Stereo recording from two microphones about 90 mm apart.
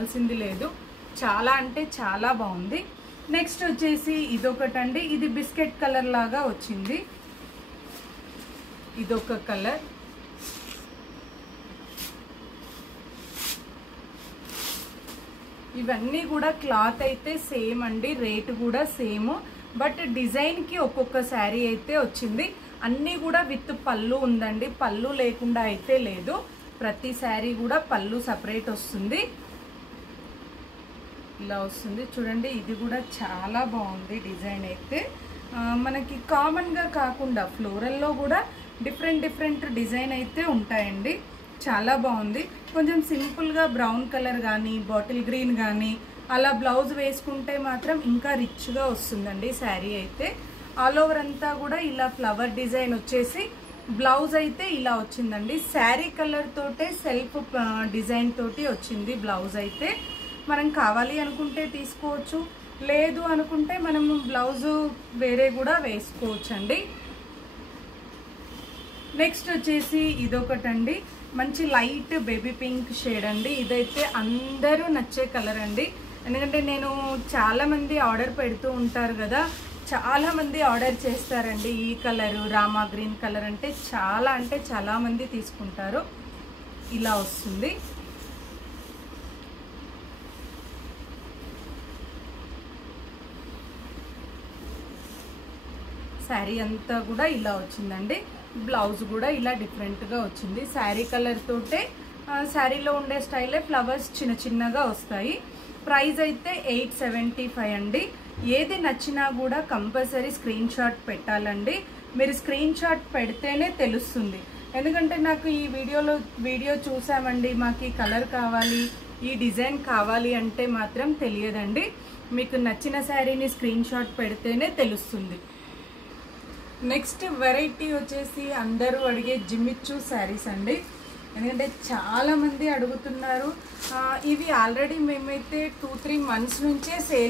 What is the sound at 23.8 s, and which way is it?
A woman's voice, 10° left (ahead or behind).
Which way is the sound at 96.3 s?
15° left (ahead or behind).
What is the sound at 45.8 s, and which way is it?
A woman's voice, 10° left (ahead or behind).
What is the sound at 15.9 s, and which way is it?
Speech, 15° left (ahead or behind).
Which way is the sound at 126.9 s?
5° left (ahead or behind).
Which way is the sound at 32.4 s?
10° left (ahead or behind).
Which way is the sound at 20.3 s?
15° left (ahead or behind).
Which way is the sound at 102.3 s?
10° left (ahead or behind).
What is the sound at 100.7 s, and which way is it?
A woman's voice, 25° left (ahead or behind).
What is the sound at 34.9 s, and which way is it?
A woman's voice, 10° left (ahead or behind).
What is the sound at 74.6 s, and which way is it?
A woman's voice, 20° left (ahead or behind).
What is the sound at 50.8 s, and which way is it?
A woman's voice, 15° left (ahead or behind).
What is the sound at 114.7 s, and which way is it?
A woman's voice, 15° left (ahead or behind).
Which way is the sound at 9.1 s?
10° left (ahead or behind).